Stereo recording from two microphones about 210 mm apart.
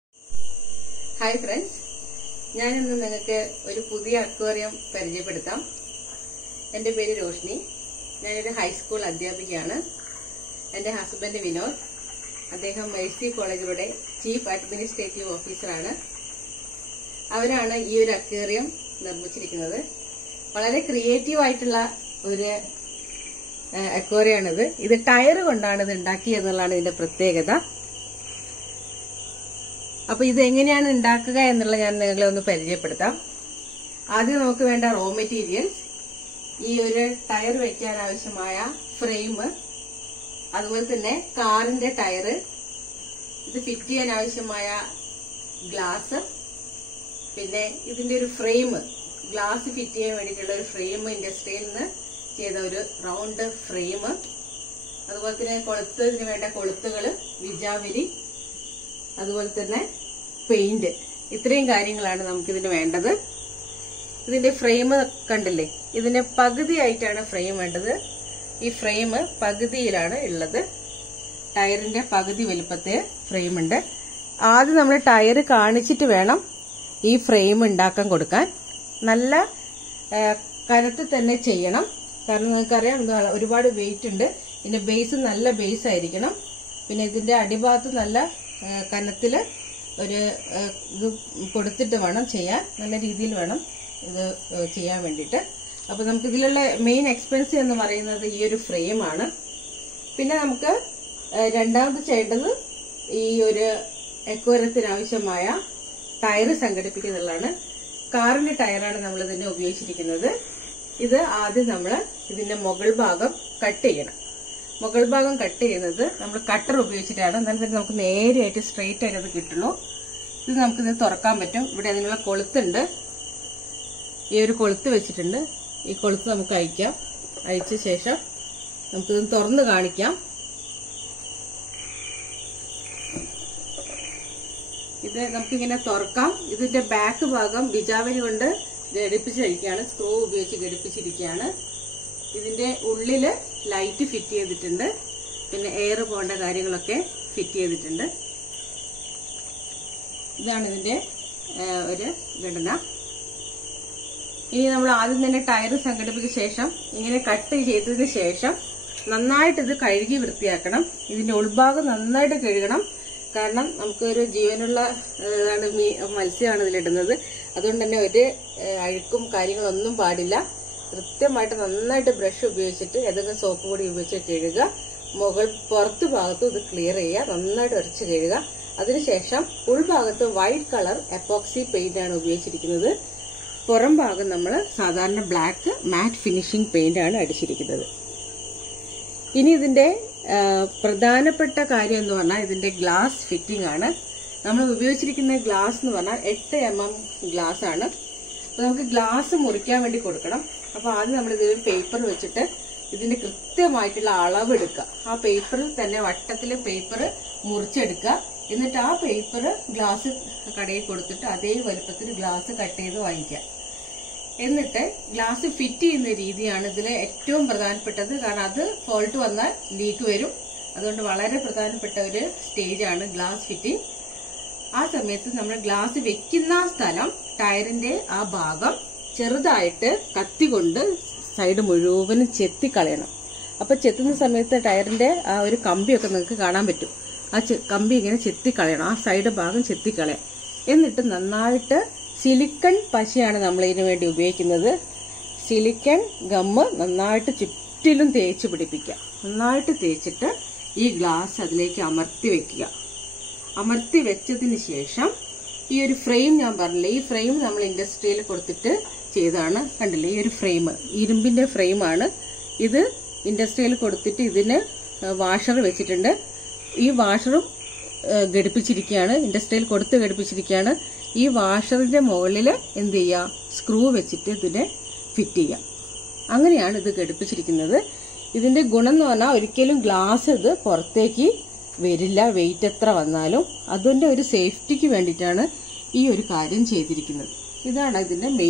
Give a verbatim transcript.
Hi friends, ഞാനിന്ന് നിങ്ങൾക്ക് ഒരു പുതിയ അക്വേറിയം പരിചയപ്പെടുത്താം. എൻ്റെ പേര് രോഷ്നി. ഞാനൊരു ഹൈസ്കൂൾ അധ്യാപികയാണ്. എൻ്റെ ഹസ്ബൻഡ് വിനോദ്. അദ്ദേഹം മേഴ്സി കോളേജിലൂടെ ചീഫ് അഡ്മിനിസ്ട്രേറ്റീവ് ഓഫീസറാണ്. അവരാണ് ഈ ഒരു അക്വേറിയം നിർമ്മിച്ചിരിക്കുന്നത്. വളരെ ക്രിയേറ്റീവ് ആയിട്ടുള്ള ഒരു അക്വേറിയാണിത്. ഇത് ടയർ കൊണ്ടാണ് ഇത് ഉണ്ടാക്കിയതെന്നുള്ളതാണ് ഇതിന്റെ പ്രത്യേകത. അപ്പൊ ഇത് എങ്ങനെയാണ് ഉണ്ടാക്കുക എന്നുള്ള ഞാൻ നിങ്ങളെ ഒന്ന് പരിചയപ്പെടുത്താം. ആദ്യം നമുക്ക് വേണ്ട റോ മെറ്റീരിയൽസ്, ഈ ഒരു ടയർ വെക്കാൻ ആവശ്യമായ ഫ്രെയിം, അതുപോലെ തന്നെ കാറിന്റെ ടയർ, ഇത് ഫിറ്റ് ചെയ്യാൻ ആവശ്യമായ ഗ്ലാസ്, പിന്നെ ഇതിന്റെ ഒരു ഫ്രെയിം, ഗ്ലാസ് ഫിറ്റ് ചെയ്യാൻ വേണ്ടിയിട്ടുള്ള ഒരു ഫ്രെയിം, ഇൻഡസ്ട്രിയിൽ നിന്ന് ചെയ്ത ഒരു റൗണ്ട് ഫ്രെയിം, അതുപോലെ തന്നെ കൊളുത്തതിന് വേണ്ട കൊളുത്തുകള്, വിജാവലി, അതുപോലെ തന്നെ പെയിന്റ്. ഇത്രയും കാര്യങ്ങളാണ് നമുക്കിതിന് വേണ്ടത്. ഇതിന്റെ ഫ്രെയിം കണ്ടില്ലേ, ഇതിന്റെ പകുതിയായിട്ടാണ് ഫ്രെയിം വേണ്ടത്. ഈ ഫ്രെയിം പകുതിയിലാണ് ഉള്ളത്. ടയറിന്റെ പകുതി വലുപ്പത്തെ ഫ്രെയിം ഉണ്ട്. ആദ്യം നമ്മൾ ടയർ കാണിച്ചിട്ട് വേണം ഈ ഫ്രെയിം ഉണ്ടാക്കാൻ കൊടുക്കാൻ. നല്ല കനത്തിൽ തന്നെ ചെയ്യണം. കാരണം നിങ്ങൾക്കറിയാം, ഒരുപാട് വെയിറ്റ് ഉണ്ട്. ഇതിന്റെ ബേസ് നല്ല ബേസ് ആയിരിക്കണം. പിന്നെ ഇതിന്റെ അടിഭാഗത്ത് നല്ല കനത്തില് ഒരു ഇത് കൊടുത്തിട്ട് വേണം ചെയ്യാൻ. നല്ല രീതിയിൽ വേണം ഇത് ചെയ്യാൻ വേണ്ടിയിട്ട്. അപ്പൊ നമുക്ക് ഇതിലുള്ള മെയിൻ എക്സ്പെൻസ് എന്ന് പറയുന്നത് ഈ ഒരു ഫ്രെയിമാണ്. പിന്നെ നമുക്ക് രണ്ടാമത് ചെയ്യേണ്ടത് ഈ ഒരു അക്വേറിയത്തിന് ആവശ്യമായ ടയർ സംഘടിപ്പിക്കുന്നതാണ്. കാറിന്റെ ടയറാണ് നമ്മൾ ഇതിനെ ഉപയോഗിച്ചിരിക്കുന്നത്. ഇത് ആദ്യം നമ്മൾ ഇതിന്റെ മുകൾ ഭാഗം കട്ട് ചെയ്യണം. മുകൾ ഭാഗം കട്ട് ചെയ്യുന്നത് നമ്മൾ കട്ടർ ഉപയോഗിച്ചിട്ടാണ്. എന്നാലും നമുക്ക് നേരെയായിട്ട് സ്ട്രെയിറ്റ് ആയിട്ട് അത് കിട്ടുള്ളൂ. ഇത് നമുക്കിത് തുറക്കാൻ പറ്റും. ഇവിടെ അതിനുള്ള കൊളുത്തുണ്ട്. ഈ ഒരു കൊളുത്ത് വെച്ചിട്ടുണ്ട്. ഈ കൊളുത്ത് നമുക്ക് അഴിക്കാം. അഴിച്ച ശേഷം നമുക്കിത് തുറന്ന് കാണിക്കാം. ഇത് നമുക്കിങ്ങനെ തുറക്കാം. ഇതിന്റെ ബാക്ക് ഭാഗം ബിജാവലി കൊണ്ട് ഘടിപ്പിച്ചിരിക്കുകയാണ്. സ്ക്രൂ ഉപയോഗിച്ച് ഘടിപ്പിച്ചിരിക്കുകയാണ്. ഇതിന്റെ ഉള്ളില് ലൈറ്റ് ഫിറ്റ് ചെയ്തിട്ടുണ്ട്. പിന്നെ എയർ പോകേണ്ട കാര്യങ്ങളൊക്കെ ഫിറ്റ് ചെയ്തിട്ടുണ്ട്. ഇതാണ് ഇതിന്റെ ഒരു ഘടന. ഇനി നമ്മൾ ആദ്യം തന്നെ ടയർ സംഘടിപ്പിച്ച ശേഷം ഇങ്ങനെ കട്ട് ചെയ്തതിന് ശേഷം നന്നായിട്ട് ഇത് കഴുകി വൃത്തിയാക്കണം. ഇതിന്റെ ഉൾഭാഗം നന്നായിട്ട് കഴുകണം. കാരണം നമുക്കൊരു ജീവനുള്ള മത്സ്യമാണ് ഇതിലിടുന്നത്. അതുകൊണ്ട് തന്നെ ഒരു അഴുക്കും കാര്യങ്ങളൊന്നും പാടില്ല. കൃത്യമായിട്ട് നന്നായിട്ട് ബ്രഷ് ഉപയോഗിച്ചിട്ട് ഏതെങ്കിലും സോപ്പ് പൊടി ഉപയോഗിച്ച് കഴുകുക. മുകൾ പുറത്തു ഭാഗത്തും ഇത് ക്ലിയർ ചെയ്യുക. നന്നായിട്ട് ഉരച്ച് കഴുകുക. അതിനുശേഷം ഉൾഭാഗത്ത് വൈറ്റ് കളർ എപ്പോക്സി പെയിന്റ് ആണ് ഉപയോഗിച്ചിരിക്കുന്നത്. പുറം ഭാഗം നമ്മൾ സാധാരണ ബ്ലാക്ക് മാറ്റ് ഫിനിഷിംഗ് പെയിന്റ് ആണ് അടിച്ചിരിക്കുന്നത്. ഇനി ഇതിന്റെ പ്രധാനപ്പെട്ട കാര്യം എന്ന് പറഞ്ഞാൽ ഇതിന്റെ ഗ്ലാസ് ഫിറ്റിംഗ് ആണ്. നമ്മൾ ഉപയോഗിച്ചിരിക്കുന്ന ഗ്ലാസ് എന്ന് പറഞ്ഞാൽ എട്ട് എം എം ഗ്ലാസ് ആണ്. അപ്പൊ നമുക്ക് ഗ്ലാസ് മുറിക്കാൻ വേണ്ടി കൊടുക്കണം. അപ്പൊ ആദ്യം നമ്മൾ ഇതിൽ പേപ്പർ വെച്ചിട്ട് ഇതിന്റെ കൃത്യമായിട്ടുള്ള അളവ് എടുക്കുക. ആ പേപ്പറിൽ തന്നെ വട്ടത്തില് പേപ്പർ മുറിച്ചെടുക്കുക. എന്നിട്ട് ആ പേപ്പർ ഗ്ലാസ് കടയിൽ കൊടുത്തിട്ട് അതേ വലുപ്പത്തിൽ ഗ്ലാസ് കട്ട് ചെയ്ത് വാങ്ങിക്കുക. എന്നിട്ട് ഗ്ലാസ് ഫിറ്റ് ചെയ്യുന്ന രീതിയാണ് ഇതിൽ ഏറ്റവും പ്രധാനപ്പെട്ടത്. കാരണം അത് ഫോൾട്ട് വന്നാൽ ലീക്ക് വരും. അതുകൊണ്ട് വളരെ പ്രധാനപ്പെട്ട ഒരു സ്റ്റേജാണ് ഗ്ലാസ് ഫിറ്റിംഗ്. ആ സമയത്ത് നമ്മൾ ഗ്ലാസ് വെക്കുന്ന സ്ഥലം, ടയറിന്റെ ആ ഭാഗം ചെറുതായിട്ട് കത്തി കൊണ്ട് സൈഡ് മുഴുവനും ചെത്തിക്കളയണം. അപ്പൊ ചെത്തുന്ന സമയത്ത് ടയറിന്റെ ആ ഒരു കമ്പിയൊക്കെ നിങ്ങൾക്ക് കാണാൻ പറ്റും. ആ കമ്പി ഇങ്ങനെ ചെത്തിക്കളയണം. ആ സൈഡ് ഭാഗം ചെത്തിക്കളയാം. എന്നിട്ട് നന്നായിട്ട് സിലിക്കൺ പശയാണ് നമ്മൾ ഇതിനു വേണ്ടി ഉപയോഗിക്കുന്നത്. സിലിക്കൺ ഗമ്മ് നന്നായിട്ട് ചുറ്റിലും തേച്ച് പിടിപ്പിക്കുക. നന്നായിട്ട് തേച്ചിട്ട് ഈ ഗ്ലാസ് അതിലേക്ക് അമർത്തി വെക്കുക. അമർത്തി വെച്ചതിന് ശേഷം ഈ ഒരു ഫ്രെയിം ഞാൻ പറഞ്ഞില്ലേ, ഈ ഫ്രെയിം നമ്മൾ ഇൻഡസ്ട്രിയിൽ കൊടുത്തിട്ട് ചെയ്തതാണ്. കണ്ടില്ലേ, ഈ ഒരു ഫ്രെയിം ഇരുമ്പിന്റെ ഫ്രെയിമാണ്. ഇത് ഇൻഡസ്ട്രിയിൽ കൊടുത്തിട്ട് ഇതിന് വാഷർ വെച്ചിട്ടുണ്ട്. ഈ വാഷറും ഘടിപ്പിച്ചിരിക്കുകയാണ്. ഇൻഡസ്ട്രിയിൽ കൊടുത്ത് ഘടിപ്പിച്ചിരിക്കുകയാണ്. ഈ വാഷറിന്റെ മുകളിൽ എന്ത് ചെയ്യുക, സ്ക്രൂ വെച്ചിട്ട് ഇതിനെ ഫിറ്റ് ചെയ്യാം. അങ്ങനെയാണ് ഇത് ഘടിപ്പിച്ചിരിക്കുന്നത്. ഇതിന്റെ ഗുണം എന്ന് പറഞ്ഞാൽ ഒരിക്കലും ഗ്ലാസ് ഇത് പുറത്തേക്ക് വരില്ല, വെയിറ്റ് എത്ര വന്നാലും. അതിന്റെ ഒരു സേഫ്റ്റിക്ക് വേണ്ടിയിട്ടാണ് ഈ ഒരു കാര്യം ചെയ്തിരിക്കുന്നത്. ഇതാണ് ഇതിന്റെ മെയിൻ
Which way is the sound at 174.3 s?
10° left (ahead or behind).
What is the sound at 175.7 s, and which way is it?
Speech, 10° left (ahead or behind).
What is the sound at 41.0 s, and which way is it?
Speech, 10° left (ahead or behind).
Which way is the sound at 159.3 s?
5° left (ahead or behind).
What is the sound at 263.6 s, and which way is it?
Speech, 10° left (ahead or behind).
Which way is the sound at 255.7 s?
10° left (ahead or behind).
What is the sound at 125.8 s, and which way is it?
Speech, 30° right (ahead or behind).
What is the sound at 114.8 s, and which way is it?
Speech, 10° left (ahead or behind).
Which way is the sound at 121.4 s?
Centre (ahead or behind).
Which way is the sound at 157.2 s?
10° right (ahead or behind).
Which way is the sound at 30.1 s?
5° right (ahead or behind).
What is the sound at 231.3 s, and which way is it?
Speech, 10° left (ahead or behind).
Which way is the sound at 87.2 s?
40° left (ahead or behind).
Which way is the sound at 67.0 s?
Centre (ahead or behind).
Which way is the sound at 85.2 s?
40° left (ahead or behind).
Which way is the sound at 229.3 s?
15° left (ahead or behind).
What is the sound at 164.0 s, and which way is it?
Speech, 10° left (ahead or behind).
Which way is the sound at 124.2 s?
5° right (ahead or behind).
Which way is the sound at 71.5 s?
15° left (ahead or behind).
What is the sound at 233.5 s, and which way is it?
Speech, centre (ahead or behind).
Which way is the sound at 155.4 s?
20° right (ahead or behind).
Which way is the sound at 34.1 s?
10° left (ahead or behind).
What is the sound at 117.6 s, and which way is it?
Speech, 15° right (ahead or behind).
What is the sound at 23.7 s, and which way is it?
Speech, 15° left (ahead or behind).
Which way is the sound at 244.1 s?
10° left (ahead or behind).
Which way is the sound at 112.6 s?
10° left (ahead or behind).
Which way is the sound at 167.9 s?
45° left (ahead or behind).